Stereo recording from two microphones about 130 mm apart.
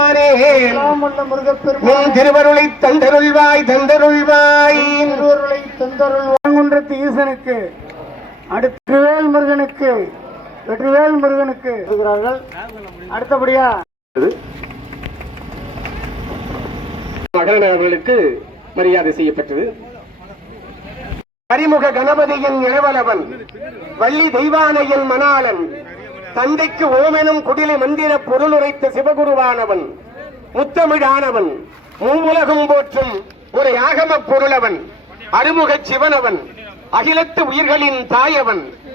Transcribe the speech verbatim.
திருவருளை தந்தருள்வாய் தந்தருள்வாய் திருவருளை தந்தருள்வாய் ஈசனுக்கு அடுத்த வேல் முருகனுக்கு வெற்றிவேல் முருகனுக்கு இருக்கிறார்கள். அடுத்தபடியா அவர்களுக்கு மரியாதை செய்யப்பட்டது. பரிமுக கணபதியின் இளவலவன் வள்ளி தெய்வானையின் மணாளன் தந்தைக்கு ஓமெனும் குடிலை மந்திர பொருளுரைத்த சிவகுருவானவன் முத்தமிழானவன் மூவுலகம் போற்றும் ஒரு ஆகம பொருளவன் அருமுக சிவனவன் அகிலத்து உயிர்களின் தாயவன்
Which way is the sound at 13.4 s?
30° left (ahead or behind).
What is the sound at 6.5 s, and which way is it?
Speech, 15° right (ahead or behind).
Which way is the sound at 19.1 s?
55° right (ahead or behind).